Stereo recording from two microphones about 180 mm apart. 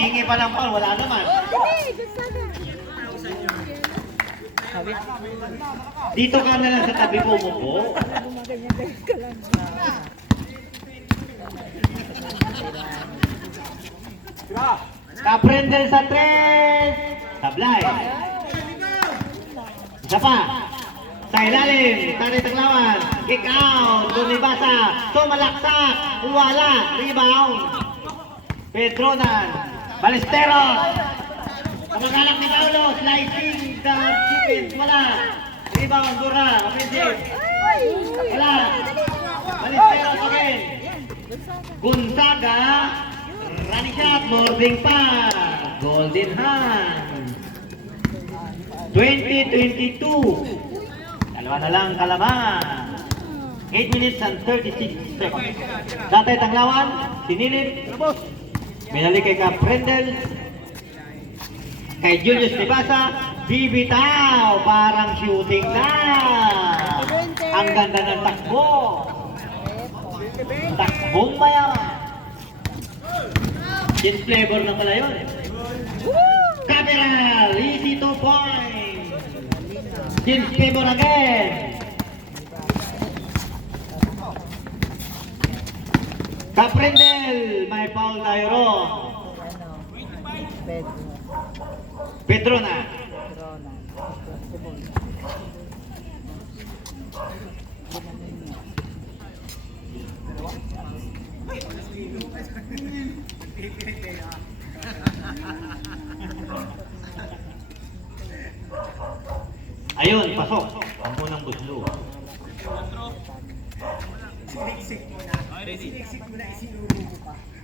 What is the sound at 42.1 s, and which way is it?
A man's voice, 50° left (ahead or behind).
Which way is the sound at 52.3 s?
10° left (ahead or behind).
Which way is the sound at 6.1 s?
55° left (ahead or behind).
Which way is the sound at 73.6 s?
60° left (ahead or behind).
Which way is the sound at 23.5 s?
45° right (ahead or behind).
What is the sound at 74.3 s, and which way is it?
Speech, 45° left (ahead or behind).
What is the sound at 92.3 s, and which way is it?
A man's voice, 40° right (ahead or behind).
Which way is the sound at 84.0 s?
10° left (ahead or behind).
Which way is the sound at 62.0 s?
50° right (ahead or behind).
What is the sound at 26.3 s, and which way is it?
A man's voice, 40° right (ahead or behind).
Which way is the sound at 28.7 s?
35° right (ahead or behind).